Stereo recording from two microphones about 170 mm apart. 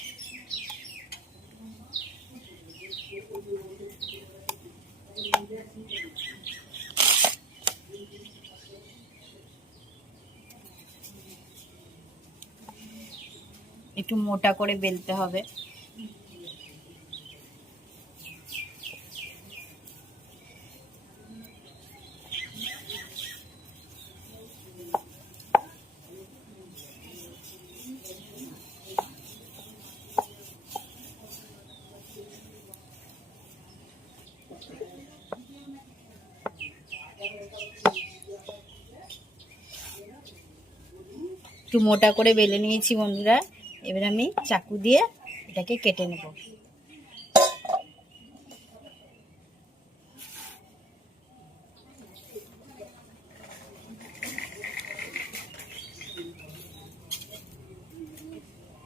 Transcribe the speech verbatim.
একটু মোটা করে বেলতে হবে। একটু মোটা করে বেলে নিয়েছি বন্ধুরা, এবার আমি চাকু দিয়ে এটাকে কেটে নেব।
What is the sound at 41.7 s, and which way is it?
Speech, 5° left (ahead or behind).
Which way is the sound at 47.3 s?
25° right (ahead or behind).